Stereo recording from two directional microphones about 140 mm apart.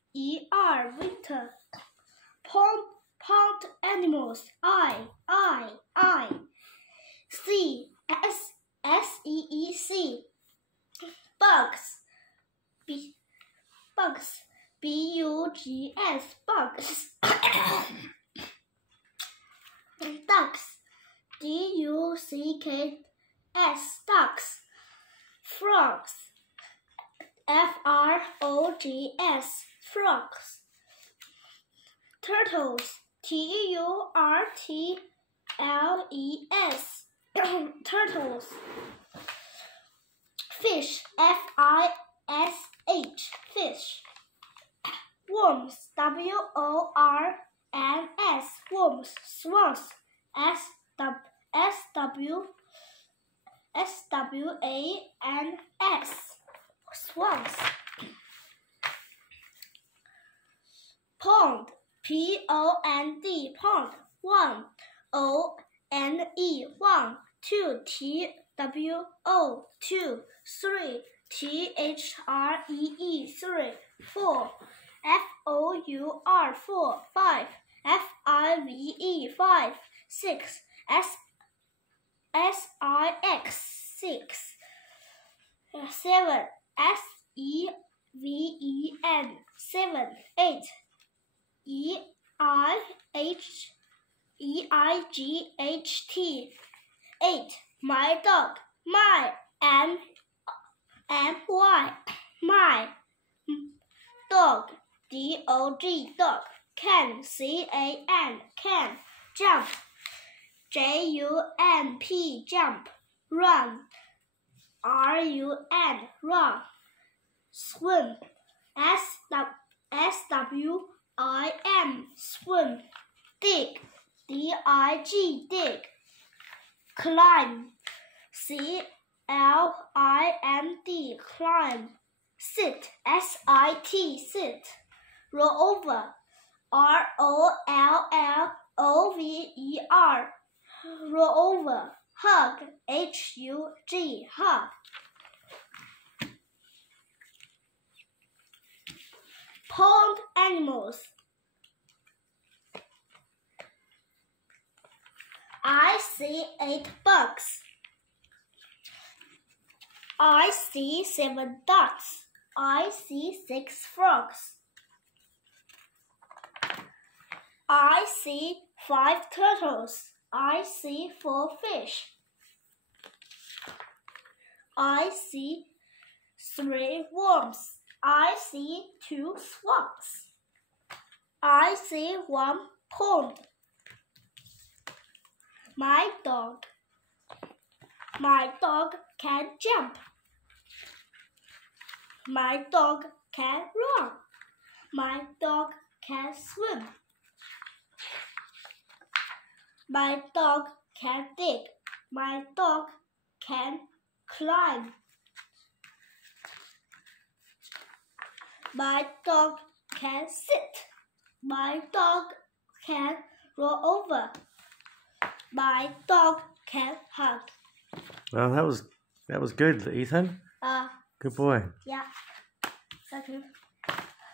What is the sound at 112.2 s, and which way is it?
A child's voice, 25° left (ahead or behind).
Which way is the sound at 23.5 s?
35° left (ahead or behind).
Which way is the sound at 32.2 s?
35° left (ahead or behind).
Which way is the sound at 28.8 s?
35° left (ahead or behind).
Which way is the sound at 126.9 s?
30° left (ahead or behind).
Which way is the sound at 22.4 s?
30° left (ahead or behind).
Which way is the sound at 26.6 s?
35° left (ahead or behind).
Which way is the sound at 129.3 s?
30° left (ahead or behind).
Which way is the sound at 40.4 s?
35° left (ahead or behind).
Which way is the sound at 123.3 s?
30° left (ahead or behind).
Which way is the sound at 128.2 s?
25° left (ahead or behind).